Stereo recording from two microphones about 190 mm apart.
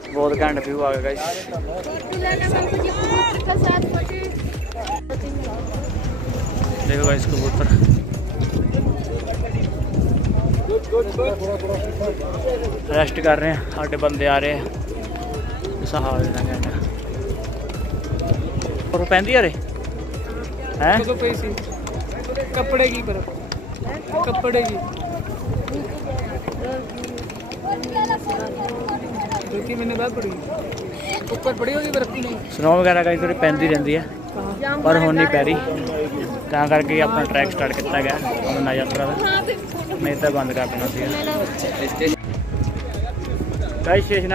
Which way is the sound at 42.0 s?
65° right (ahead or behind).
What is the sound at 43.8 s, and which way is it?
Speech, 10° left (ahead or behind).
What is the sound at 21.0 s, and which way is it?
Speech, 40° right (ahead or behind).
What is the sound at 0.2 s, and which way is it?
Speech, 5° left (ahead or behind).